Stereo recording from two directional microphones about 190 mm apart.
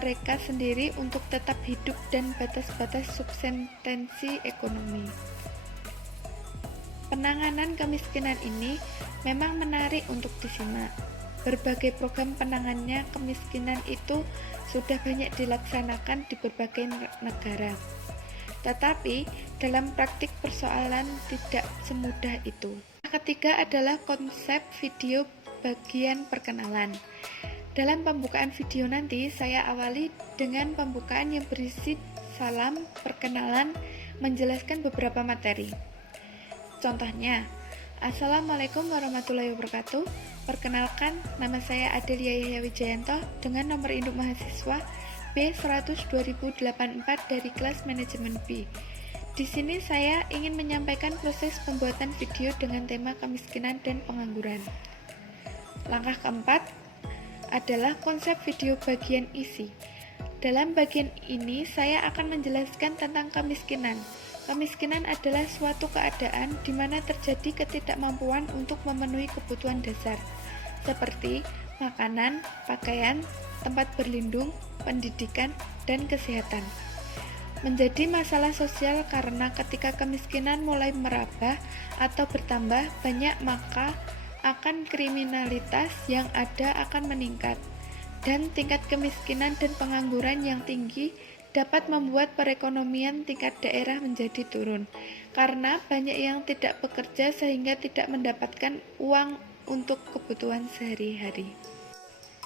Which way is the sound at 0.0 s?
45° right (ahead or behind).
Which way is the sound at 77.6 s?
45° right (ahead or behind).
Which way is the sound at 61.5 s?
45° right (ahead or behind).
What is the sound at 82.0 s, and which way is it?
Speech, 45° right (ahead or behind).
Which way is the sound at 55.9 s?
45° right (ahead or behind).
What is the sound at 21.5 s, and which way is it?
Speech, 45° right (ahead or behind).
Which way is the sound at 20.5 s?
45° right (ahead or behind).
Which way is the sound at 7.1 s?
40° right (ahead or behind).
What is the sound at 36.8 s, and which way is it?
Speech, 45° right (ahead or behind).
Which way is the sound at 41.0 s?
45° right (ahead or behind).